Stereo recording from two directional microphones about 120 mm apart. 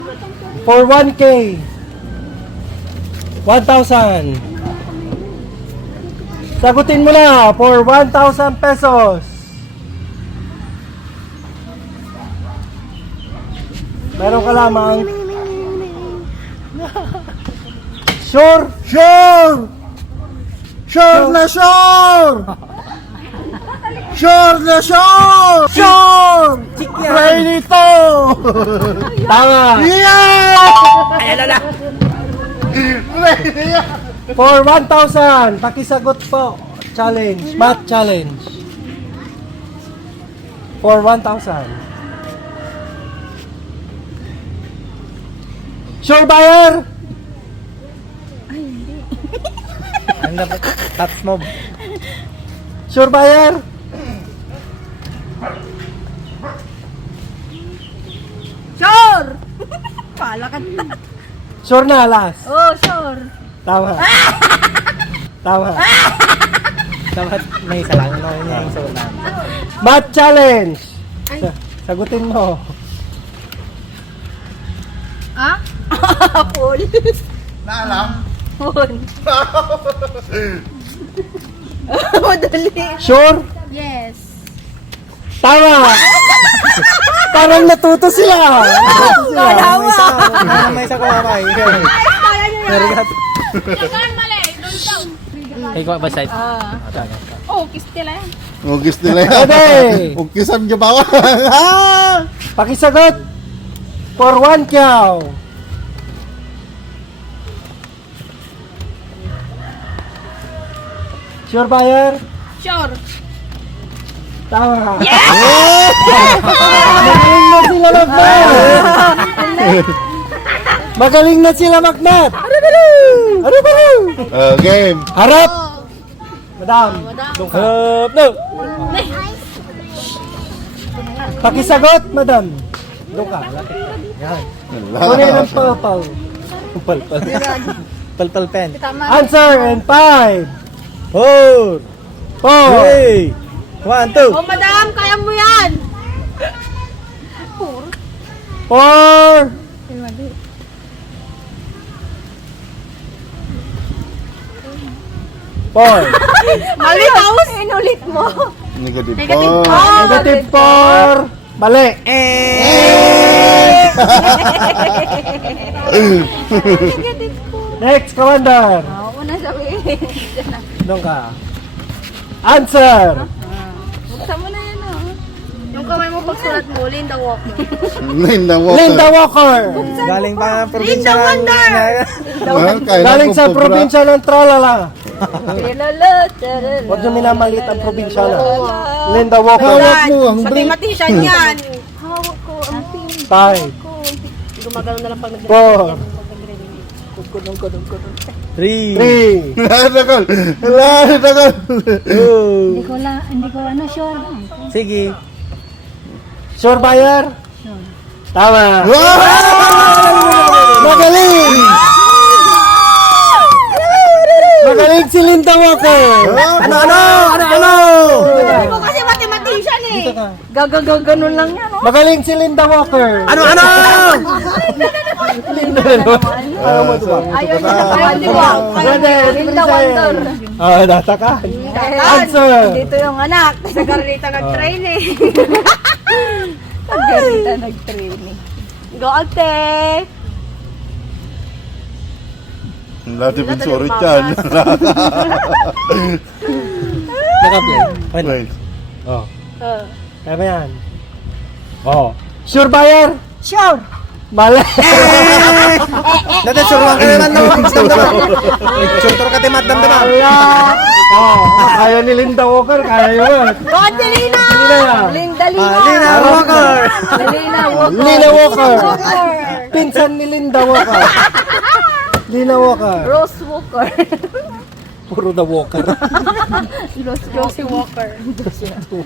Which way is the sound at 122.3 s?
15° left (ahead or behind).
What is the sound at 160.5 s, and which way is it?
Speech, 50° left (ahead or behind).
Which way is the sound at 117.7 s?
40° left (ahead or behind).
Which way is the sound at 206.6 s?
45° left (ahead or behind).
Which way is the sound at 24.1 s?
30° left (ahead or behind).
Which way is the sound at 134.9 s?
30° left (ahead or behind).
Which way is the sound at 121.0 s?
45° left (ahead or behind).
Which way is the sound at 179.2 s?
45° left (ahead or behind).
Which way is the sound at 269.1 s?
20° left (ahead or behind).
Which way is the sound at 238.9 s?
15° left (ahead or behind).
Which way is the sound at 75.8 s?
20° left (ahead or behind).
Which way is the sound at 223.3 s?
20° left (ahead or behind).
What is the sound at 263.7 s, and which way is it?
Speech, 20° left (ahead or behind).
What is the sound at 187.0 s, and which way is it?
A man's voice, 40° left (ahead or behind).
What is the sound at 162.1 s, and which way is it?
Speech, 20° left (ahead or behind).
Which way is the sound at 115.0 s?
20° left (ahead or behind).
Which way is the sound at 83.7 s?
20° left (ahead or behind).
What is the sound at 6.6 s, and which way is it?
Speech, 45° left (ahead or behind).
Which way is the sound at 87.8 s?
20° left (ahead or behind).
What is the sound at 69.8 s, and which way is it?
A man's voice, 45° left (ahead or behind).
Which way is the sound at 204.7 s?
20° left (ahead or behind).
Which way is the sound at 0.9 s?
45° left (ahead or behind).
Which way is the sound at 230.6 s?
50° left (ahead or behind).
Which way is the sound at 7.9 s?
25° left (ahead or behind).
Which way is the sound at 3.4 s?
60° left (ahead or behind).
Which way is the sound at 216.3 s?
25° left (ahead or behind).